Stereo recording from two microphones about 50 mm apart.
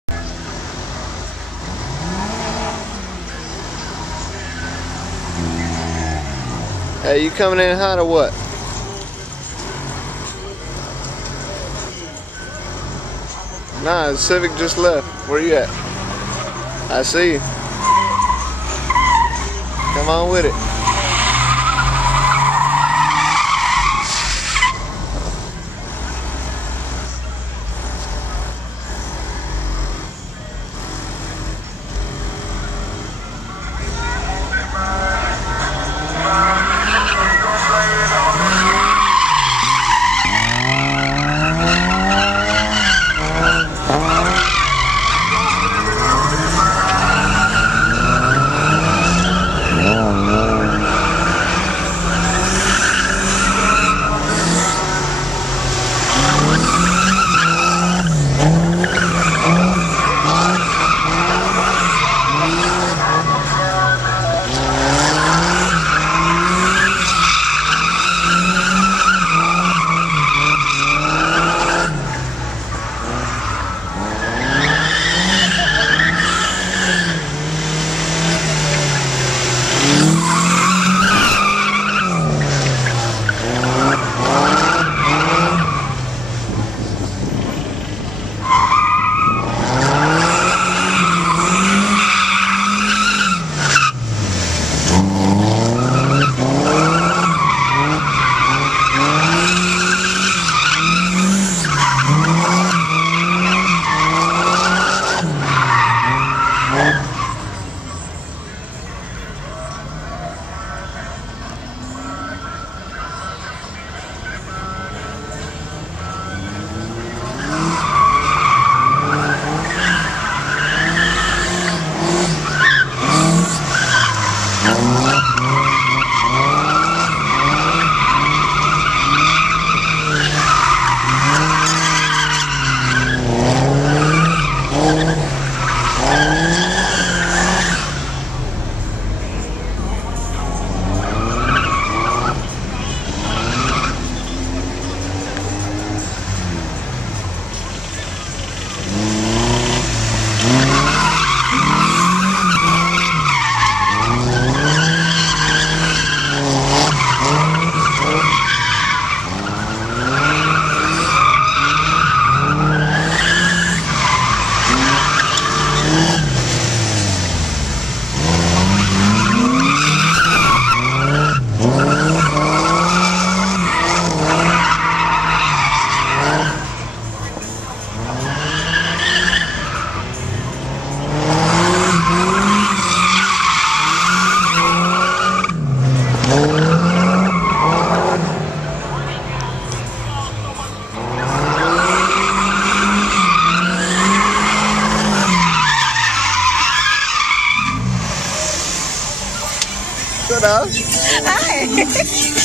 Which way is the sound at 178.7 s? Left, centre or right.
Centre.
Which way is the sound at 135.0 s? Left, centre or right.
Centre.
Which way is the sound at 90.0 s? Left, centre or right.
Centre.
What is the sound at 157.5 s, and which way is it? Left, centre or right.
Vehicle, centre.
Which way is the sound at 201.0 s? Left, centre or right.
Centre.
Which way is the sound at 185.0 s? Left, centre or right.
Centre.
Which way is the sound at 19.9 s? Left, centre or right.
Left.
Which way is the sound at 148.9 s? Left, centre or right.
Centre.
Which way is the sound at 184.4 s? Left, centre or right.
Left.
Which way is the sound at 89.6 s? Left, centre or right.
Centre.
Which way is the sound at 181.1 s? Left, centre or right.
Centre.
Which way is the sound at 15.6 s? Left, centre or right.
Left.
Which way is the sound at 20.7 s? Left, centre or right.
Right.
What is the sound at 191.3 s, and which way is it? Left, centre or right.
Vehicle, centre.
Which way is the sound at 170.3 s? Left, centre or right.
Centre.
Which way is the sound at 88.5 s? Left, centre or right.
Left.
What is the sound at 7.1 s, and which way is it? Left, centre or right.
Speech, centre.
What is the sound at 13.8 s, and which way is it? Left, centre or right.
Speech, centre.